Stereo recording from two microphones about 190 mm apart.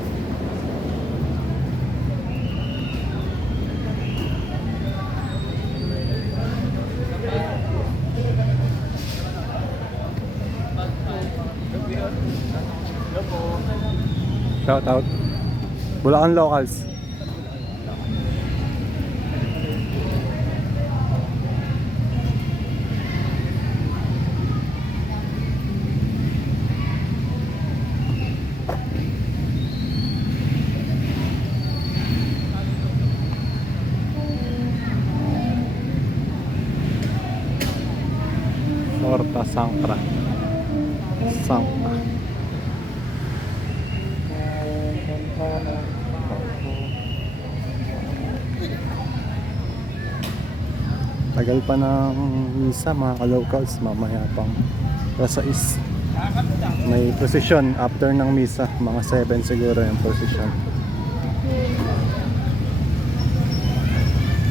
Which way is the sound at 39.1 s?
5° right (ahead or behind).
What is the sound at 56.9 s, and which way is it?
Speech, 15° right (ahead or behind).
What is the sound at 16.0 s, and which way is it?
A man's voice, 15° right (ahead or behind).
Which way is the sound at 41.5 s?
Centre (ahead or behind).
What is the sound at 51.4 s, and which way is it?
Speech, 20° right (ahead or behind).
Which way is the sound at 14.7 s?
10° right (ahead or behind).